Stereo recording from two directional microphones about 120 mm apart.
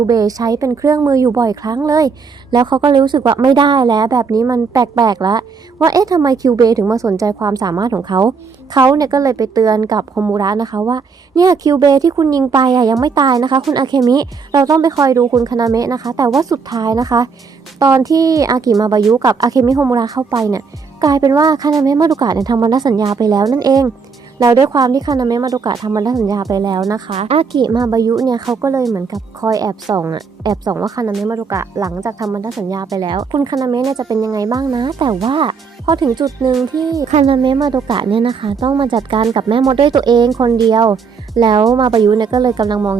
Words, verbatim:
เบใช้เป็นเครื่องมืออยู่บ่อยครั้งเลยแล้วเขาก็รู้สึกว่าไม่ได้แล้วแบบนี้มันแปลกๆแล้วว่าเอ๊ะทำไมคิวเบถึงมาสนใจความสามารถของเขาเขาเนี่ยก็เลยไปเตือนกับโฮมูระนะคะว่าเนี่ยคิวเบที่คุณยิงไปอ่ะยังไม่ตายนะคะคุณอาเคมิเราต้องไปคอยดูคุณคานาเมะนะคะแต่ว่าสุดท้ายนะคะตอนที่อากิมาบายุกับอาเคมิโฮมูระเข้าไปเนี่ยกลายเป็นว่าคานาเมะมารุกะเนี่ยทำพันธสัญญาไปแล้วนั่นเองแล้วด้วยความที่คานาเมะมารุกะทำพันธสัญญาไปแล้วนะคะอากิมาบายุเนี่ยเขาก็เลยเหมือนกับคอยแอบส่องอ่ะแอบส่องว่าคานาเมะมารุกะหลังจากทำพันธสัญญาไปแล้วคุณคานาเมะเนี่ยจะเป็นยังไงบ้างนะแต่ว่าพอถึงจุดหนึ่งที่คานาเมะมารุกะเนี่ยนะคะต้องมาจัดการกับแม่มดด้วยตัวเองคนเดียวแล้วมาบายุเนี่ยก็เลยกำลังมอง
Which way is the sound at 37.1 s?
55° right (ahead or behind).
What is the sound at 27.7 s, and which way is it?
A woman's voice, 30° right (ahead or behind).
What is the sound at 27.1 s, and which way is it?
Speech, 55° right (ahead or behind).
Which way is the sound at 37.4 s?
40° right (ahead or behind).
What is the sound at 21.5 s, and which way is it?
Speech, 30° right (ahead or behind).